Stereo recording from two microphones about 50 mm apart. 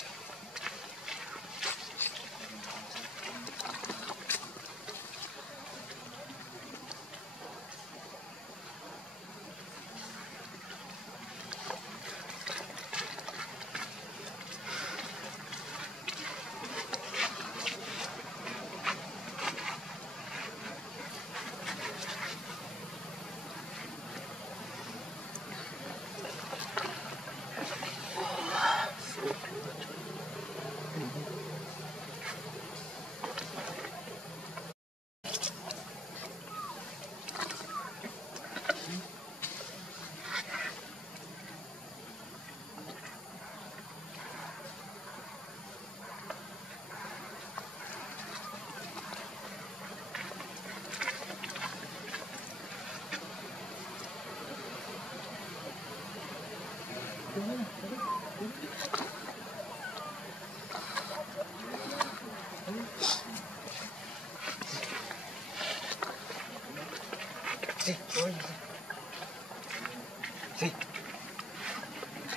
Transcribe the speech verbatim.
Sí, oye. Sí.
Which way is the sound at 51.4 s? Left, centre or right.
Centre.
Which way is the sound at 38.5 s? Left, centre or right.
Centre.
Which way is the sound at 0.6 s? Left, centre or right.
Centre.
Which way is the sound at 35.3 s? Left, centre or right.
Centre.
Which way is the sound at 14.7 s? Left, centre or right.
Centre.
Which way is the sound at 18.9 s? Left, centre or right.
Centre.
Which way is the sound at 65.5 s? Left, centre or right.
Centre.